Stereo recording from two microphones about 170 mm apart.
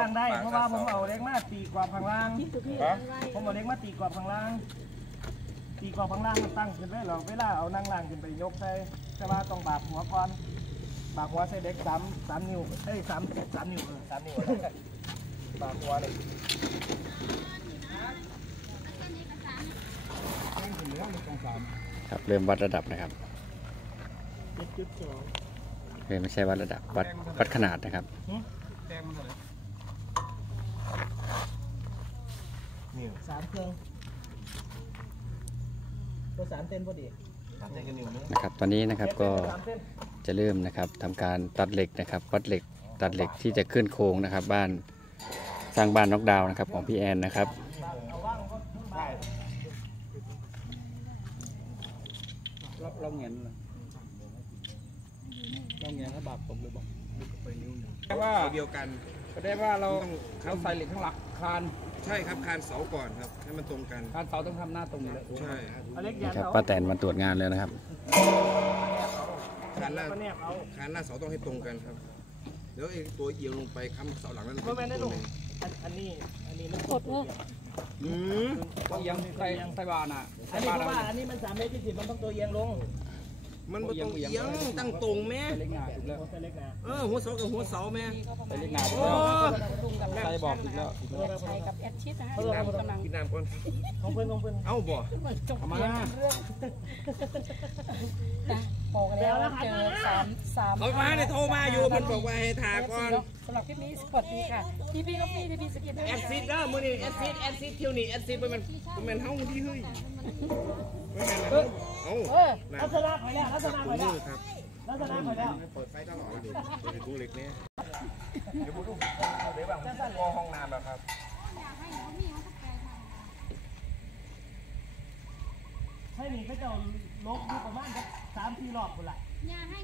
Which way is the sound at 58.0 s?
5° left (ahead or behind).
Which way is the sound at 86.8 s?
Centre (ahead or behind).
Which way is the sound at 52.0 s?
25° right (ahead or behind).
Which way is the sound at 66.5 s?
15° left (ahead or behind).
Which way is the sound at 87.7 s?
5° right (ahead or behind).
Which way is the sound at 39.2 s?
15° left (ahead or behind).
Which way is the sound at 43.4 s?
5° left (ahead or behind).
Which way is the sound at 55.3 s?
25° right (ahead or behind).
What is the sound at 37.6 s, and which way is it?
Speech, 15° right (ahead or behind).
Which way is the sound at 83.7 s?
5° left (ahead or behind).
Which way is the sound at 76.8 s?
40° left (ahead or behind).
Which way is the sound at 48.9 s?
10° left (ahead or behind).